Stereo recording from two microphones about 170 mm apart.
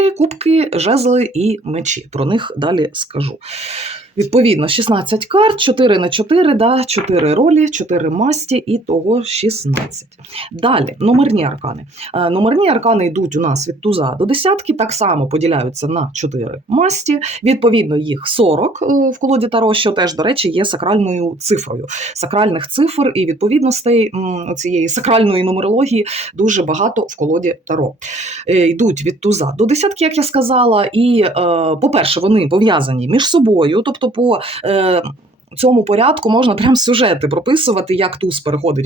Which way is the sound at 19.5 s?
30° right (ahead or behind).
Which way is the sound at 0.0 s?
40° right (ahead or behind).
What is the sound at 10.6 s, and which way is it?
Speech, 35° right (ahead or behind).